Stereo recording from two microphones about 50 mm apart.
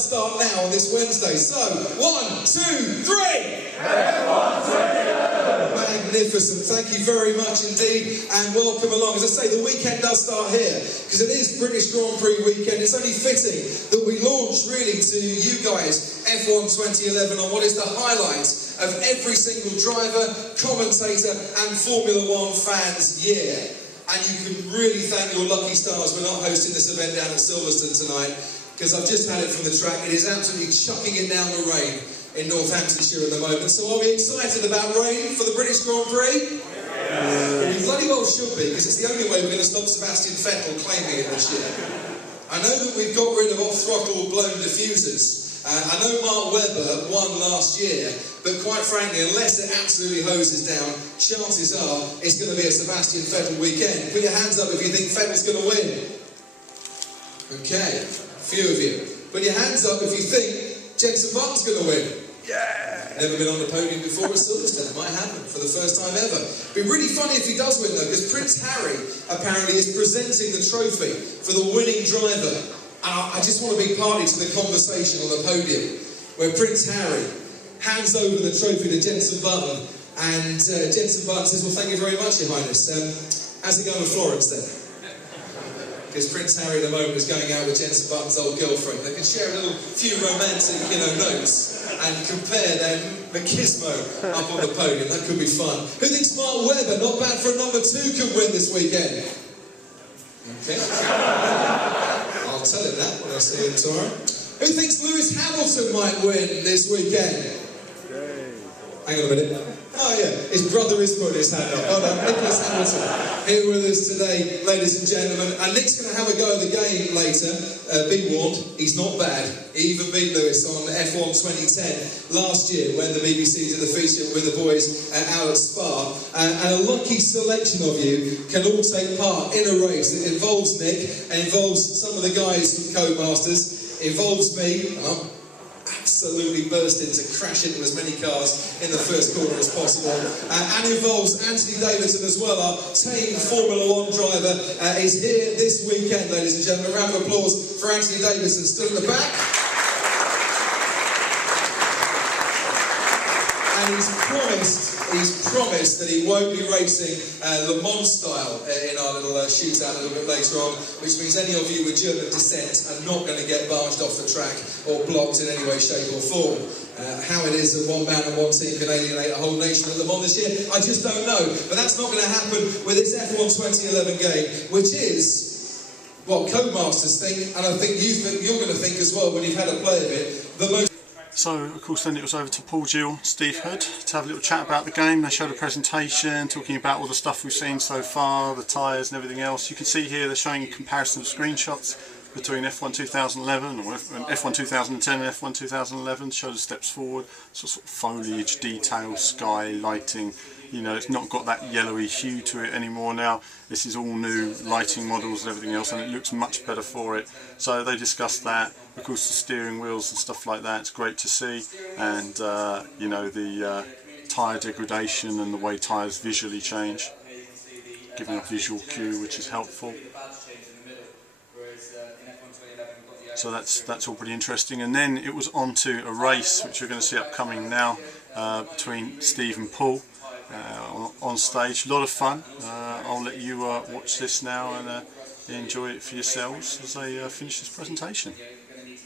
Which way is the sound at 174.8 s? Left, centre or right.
Right.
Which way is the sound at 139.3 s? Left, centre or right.
Centre.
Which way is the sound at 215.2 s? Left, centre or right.
Centre.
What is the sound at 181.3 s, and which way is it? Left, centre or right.
Speech, centre.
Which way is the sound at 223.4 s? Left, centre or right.
Centre.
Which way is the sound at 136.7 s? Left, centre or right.
Right.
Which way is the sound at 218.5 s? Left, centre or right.
Centre.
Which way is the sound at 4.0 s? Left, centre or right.
Centre.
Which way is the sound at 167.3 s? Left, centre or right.
Right.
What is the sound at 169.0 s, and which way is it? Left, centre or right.
A man's voice, right.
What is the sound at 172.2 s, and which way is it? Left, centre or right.
A man's voice, left.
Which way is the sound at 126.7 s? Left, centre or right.
Right.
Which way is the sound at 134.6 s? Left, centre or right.
Left.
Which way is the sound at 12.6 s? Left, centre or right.
Right.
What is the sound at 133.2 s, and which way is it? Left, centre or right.
A man's voice, right.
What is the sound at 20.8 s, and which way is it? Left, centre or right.
A man's voice, left.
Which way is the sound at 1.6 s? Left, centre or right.
Left.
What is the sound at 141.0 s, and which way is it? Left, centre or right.
A man's voice, right.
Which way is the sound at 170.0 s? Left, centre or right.
Left.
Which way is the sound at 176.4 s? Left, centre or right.
Left.